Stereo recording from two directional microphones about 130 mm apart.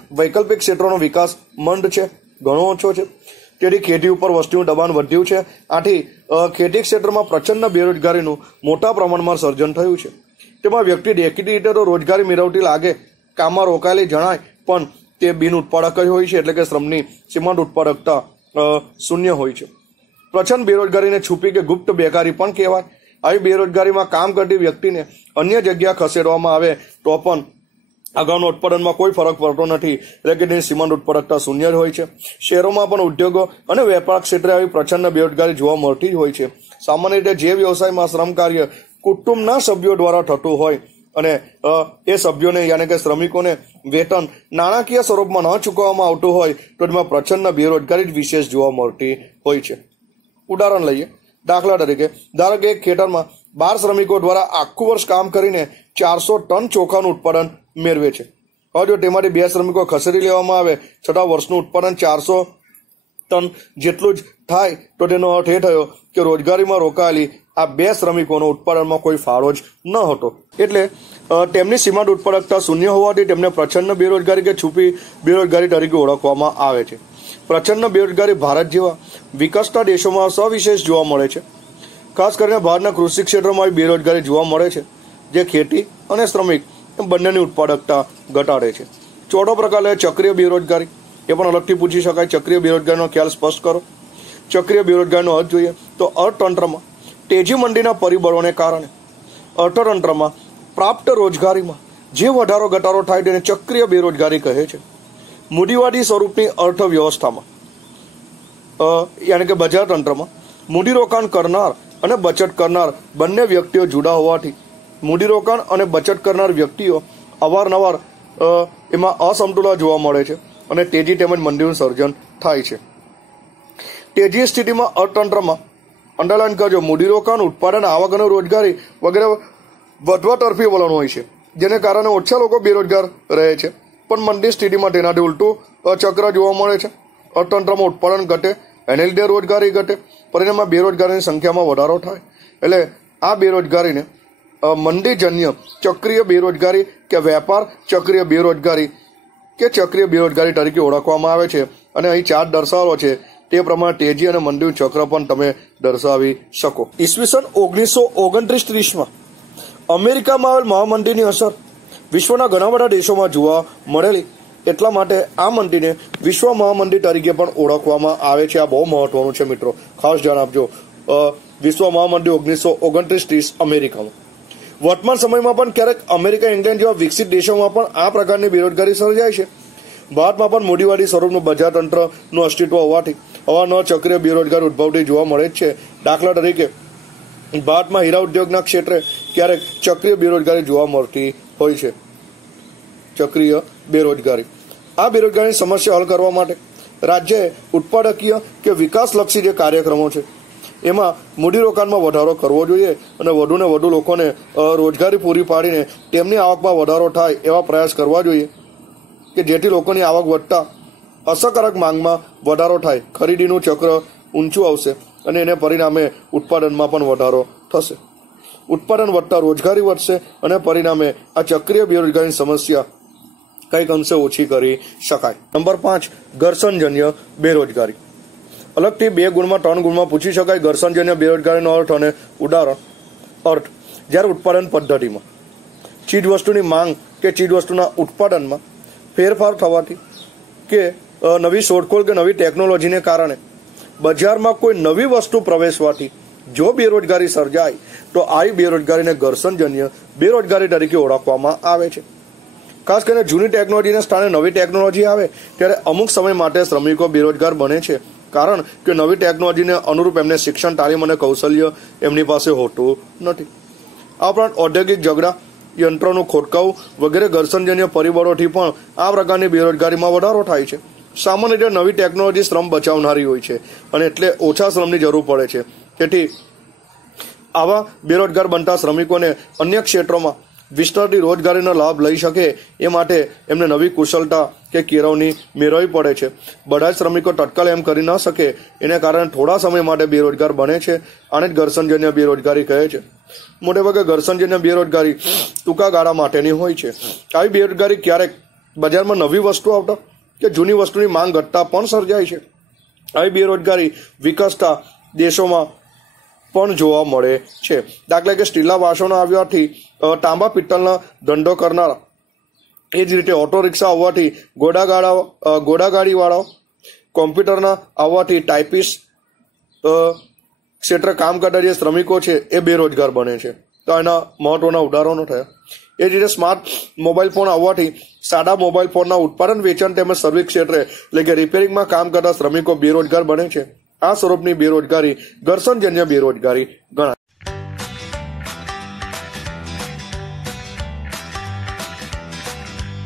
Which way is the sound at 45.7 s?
30° right (ahead or behind).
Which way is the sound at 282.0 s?
20° right (ahead or behind).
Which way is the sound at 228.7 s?
20° right (ahead or behind).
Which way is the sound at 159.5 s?
25° right (ahead or behind).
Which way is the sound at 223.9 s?
25° right (ahead or behind).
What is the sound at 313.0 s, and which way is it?
A man's voice, 25° right (ahead or behind).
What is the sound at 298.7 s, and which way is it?
A man's voice, 15° right (ahead or behind).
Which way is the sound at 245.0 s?
20° right (ahead or behind).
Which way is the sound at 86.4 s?
5° right (ahead or behind).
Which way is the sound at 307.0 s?
25° right (ahead or behind).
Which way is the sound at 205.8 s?
30° right (ahead or behind).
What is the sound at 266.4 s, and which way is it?
A man's voice, 20° right (ahead or behind).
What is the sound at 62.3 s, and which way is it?
Speech, 50° right (ahead or behind).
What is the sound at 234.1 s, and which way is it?
A man's voice, 20° right (ahead or behind).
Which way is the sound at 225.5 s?
15° right (ahead or behind).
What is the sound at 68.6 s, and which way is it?
A man's voice, 35° right (ahead or behind).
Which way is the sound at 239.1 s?
25° right (ahead or behind).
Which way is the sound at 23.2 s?
30° right (ahead or behind).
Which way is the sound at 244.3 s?
5° right (ahead or behind).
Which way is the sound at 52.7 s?
45° right (ahead or behind).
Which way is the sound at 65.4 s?
45° right (ahead or behind).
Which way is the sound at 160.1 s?
25° right (ahead or behind).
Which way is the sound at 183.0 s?
30° right (ahead or behind).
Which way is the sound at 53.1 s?
30° right (ahead or behind).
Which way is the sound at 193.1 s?
30° right (ahead or behind).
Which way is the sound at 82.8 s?
10° right (ahead or behind).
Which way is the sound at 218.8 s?
30° right (ahead or behind).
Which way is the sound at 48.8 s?
40° right (ahead or behind).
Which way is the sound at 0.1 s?
25° right (ahead or behind).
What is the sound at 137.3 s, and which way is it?
Speech, 20° right (ahead or behind).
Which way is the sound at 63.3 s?
30° right (ahead or behind).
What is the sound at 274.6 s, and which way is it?
Speech, 15° right (ahead or behind).